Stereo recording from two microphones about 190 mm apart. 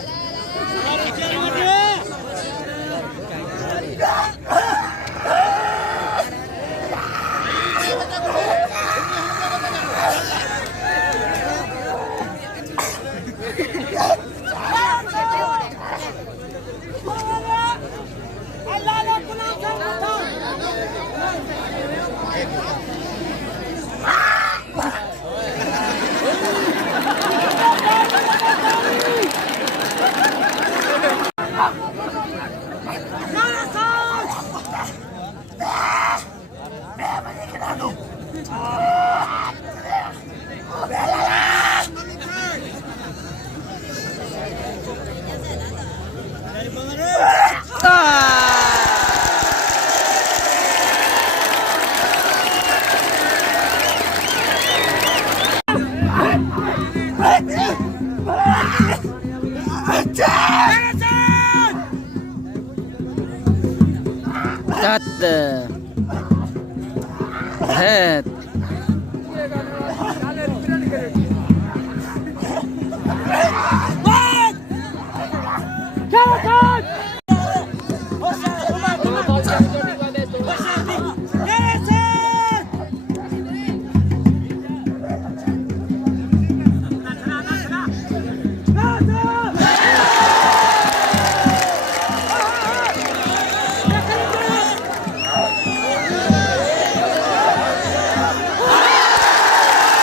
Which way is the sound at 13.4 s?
10° right (ahead or behind).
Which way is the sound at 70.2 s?
15° right (ahead or behind).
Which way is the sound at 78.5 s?
Centre (ahead or behind).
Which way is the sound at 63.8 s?
20° left (ahead or behind).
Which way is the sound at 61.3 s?
80° left.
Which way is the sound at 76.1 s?
15° left (ahead or behind).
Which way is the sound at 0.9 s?
30° left (ahead or behind).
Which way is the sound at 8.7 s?
5° right (ahead or behind).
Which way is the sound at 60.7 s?
60° left (ahead or behind).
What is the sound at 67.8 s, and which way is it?
Speech, 15° left (ahead or behind).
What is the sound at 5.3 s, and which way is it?
Screaming, 10° right (ahead or behind).